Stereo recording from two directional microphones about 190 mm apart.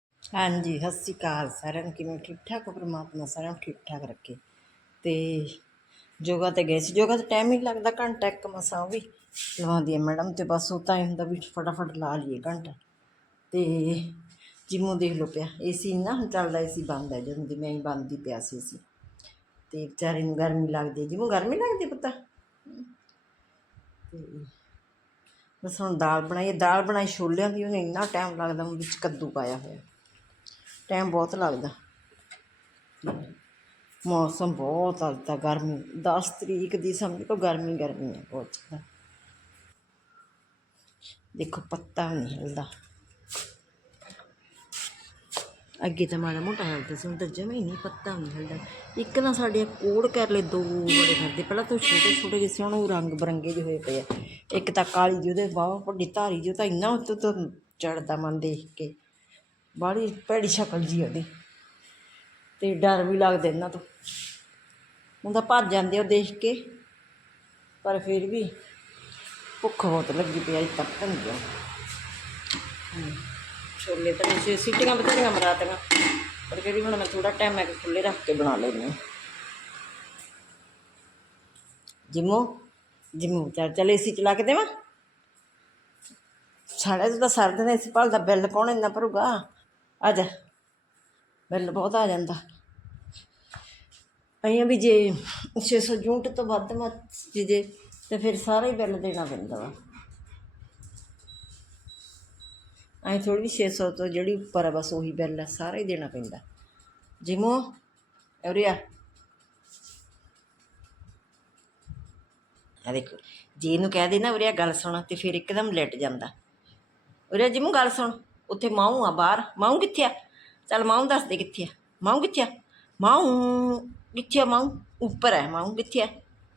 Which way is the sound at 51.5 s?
10° right (ahead or behind).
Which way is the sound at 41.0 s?
Centre (ahead or behind).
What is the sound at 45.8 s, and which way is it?
Speech, 5° right (ahead or behind).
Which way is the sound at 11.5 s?
10° left (ahead or behind).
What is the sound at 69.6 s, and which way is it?
Speech, centre (ahead or behind).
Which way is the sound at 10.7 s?
5° left (ahead or behind).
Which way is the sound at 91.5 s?
5° left (ahead or behind).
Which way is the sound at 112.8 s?
15° right (ahead or behind).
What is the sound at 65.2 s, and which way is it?
Speech, 5° right (ahead or behind).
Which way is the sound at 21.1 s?
10° right (ahead or behind).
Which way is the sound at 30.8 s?
Centre (ahead or behind).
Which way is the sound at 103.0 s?
15° left (ahead or behind).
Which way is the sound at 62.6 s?
5° left (ahead or behind).